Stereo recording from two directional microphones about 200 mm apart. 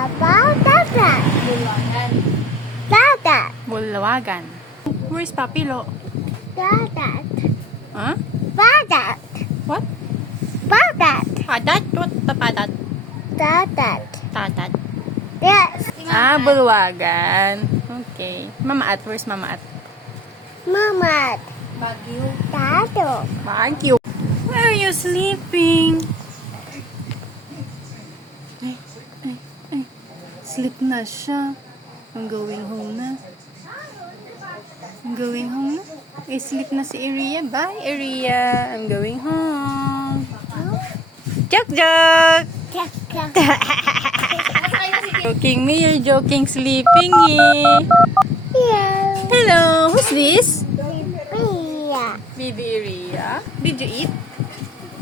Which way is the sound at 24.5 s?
5° right (ahead or behind).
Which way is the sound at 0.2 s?
20° left (ahead or behind).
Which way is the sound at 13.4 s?
15° left (ahead or behind).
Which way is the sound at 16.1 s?
10° right (ahead or behind).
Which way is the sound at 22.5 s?
15° left (ahead or behind).